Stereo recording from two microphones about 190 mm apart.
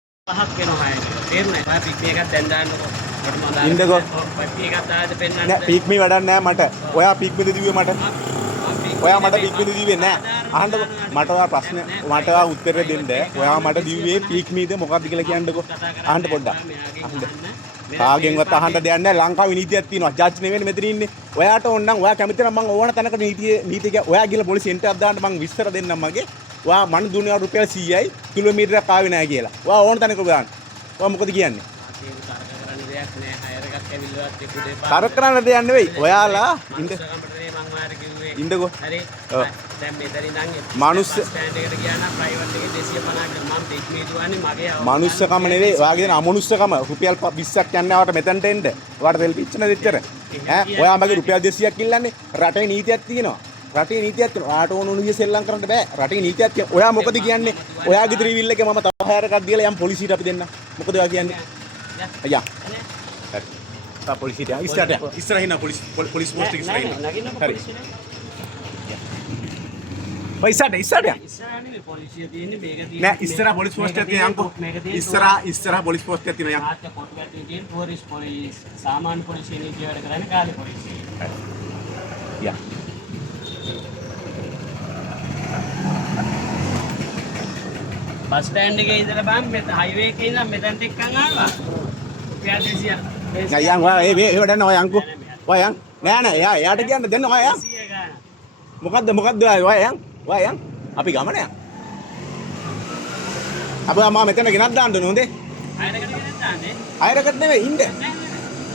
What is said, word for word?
පහක් වෙනවා හැම. තේරුණා? ආ පික් මේකක් දැන් දාන්නකො. මට මම දාන්න. ඉන්නකො. පටි එකක් දාලා පෙන්නන්න. නෑ පික් මේ වැඩක් නෑ මට. ඔයා පික් මෙද දිව්වේ මට. ඔයා මට පික් මෙද දිව්වේ නෑ. අහන්නකො. මට ඔයා ප්‍රශ්න මට ඔයා උත්තර දෙන්න. ඔයා මට දිව්වේ පික් මීද මොකක්ද කියලා කියන්නකො. අහන්න පොඩ්ඩක්. අහන්න. කාගෙන්වත් අහන්න දෙයක් නෑ. ලංකාවේ නීතියක් තියෙනවා. ජජ් නෙවෙයි මෙතන ඉන්නේ. ඔයාට ඕන නම් ඔයා කැමති නම් මම ඕන තැනක නීතිය නීතිය ඔයා ගිහලා පොලිස් එන්ටර් දාන්න මම විස්තර දෙන්නම් මගේ. ඔයා මන් දුන්නා රුපියල් සීයයි කිලෝමීටරයක් ආවේ නෑ කියලා. ඔයා ඕන තැනක දාන්න. ඔයා මොකද කියන්නේ? තර්ක කරන්න දෙයක් නෙවෙයි. ඔයාලා ඉන්න ඉන්නකෝ. හරි. ඔව්. දැන් මෙතන ඉඳන් මනුස්ස ස්ටෑන්ඩ් එකට ගියා නම් ප්‍රයිවට් එකේ දෙසිය පනහක් මම ටෙක් මේ දුවන්නේ මගේ මනුස්සකම නෙවෙයි. ඔයාගේ දෙන අමනුස්සකම රුපියල් විස්සක් යන්නේ ආවට මෙතනට එන්න. ඔයාට තෙල් පිච්චන දෙච්චර. ඈ ඔයා මගේ රුපියල් දෙසියක් ඉල්ලන්නේ. රටේ නීතියක් තියෙනවා. රටේ නීතියක් තියෙනවා. ඔයාට ඕන උණු විදිය සෙල්ලම් කරන්න බෑ. රටේ නීතියක් තියෙනවා. ඔයා මොකද කියන්නේ? ඔයාගේ ත්‍රිවිල් එකේ මම තව හයර එකක් දීලා යම් පොලිසියට අපි දෙන්න. මොකද ඔයා කියන්නේ? අයියා. හරි. තා පොලිසියට ඉස්සරහට ඉස්සරහින් පොලිස් පොලිස් පෝස්ට් එක ඉස්සරහින්. හරි. ඉස්සරහට ඉස්සරහට ඉස්සරහ නෙමෙයි පොලිසිය තියෙන්නේ මේක තියෙන්නේ නෑ ඉස්සරහ පොලිස් පෝස්ට් එකක් තියෙනවා යන්කෝ ඉස්සරහ ඉස්සරහ පොලිස් පෝස්ට් එකක් තියෙනවා යන් ආත්ත කොටුගැටේ තියෙන ටූරිස්ට් පොලිස් සාමාන්‍ය පොලිසිය නීතිය වැඩ කරන්නේ කාලේ පොලිසිය යා බස් ස්ටෑන්ඩ් එකේ ඉඳලා බම් මෙතන හයිවේ එකේ ඉඳලා මෙතනට එක්කන් ආවා රුපියල් දෙසිය නෑ යන් ඔයා ඒ ඒ වැඩ නෑ යන්කෝ ඔයා යන් නෑ නෑ එයා එයාට කියන්න දෙන්න ඔයා යන් මොකද්ද මොකද්ද ඔයා යන් ඔයා යන් අපි ගමන යන් අපේ අම්මා මෙතන ගෙනත් දාන්න ඕනේ හොඳේ අයරකට ගෙනත් දාන්නේ අයරකට නෙවෙයි ඉන්න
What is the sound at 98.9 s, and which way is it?
A man's voice, 30° left (ahead or behind).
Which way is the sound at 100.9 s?
30° left (ahead or behind).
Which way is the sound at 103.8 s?
25° left (ahead or behind).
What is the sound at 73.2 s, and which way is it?
Speech, 55° right (ahead or behind).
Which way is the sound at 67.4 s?
35° right (ahead or behind).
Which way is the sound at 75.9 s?
55° right (ahead or behind).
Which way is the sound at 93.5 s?
15° left (ahead or behind).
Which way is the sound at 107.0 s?
25° left (ahead or behind).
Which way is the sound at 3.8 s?
15° left (ahead or behind).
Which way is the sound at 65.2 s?
65° right (ahead or behind).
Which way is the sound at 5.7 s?
15° left (ahead or behind).